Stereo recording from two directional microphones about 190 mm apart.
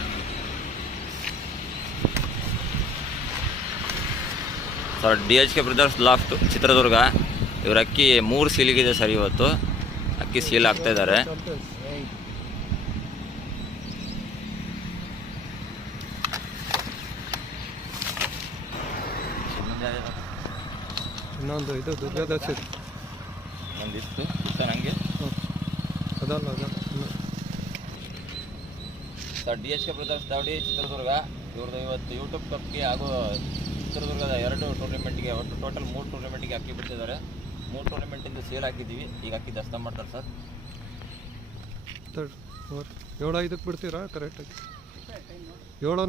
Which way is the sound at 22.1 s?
10° right (ahead or behind).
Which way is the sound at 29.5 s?
35° right (ahead or behind).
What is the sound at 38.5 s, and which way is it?
Speech, 15° right (ahead or behind).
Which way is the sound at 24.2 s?
90° right.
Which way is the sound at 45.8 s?
5° right (ahead or behind).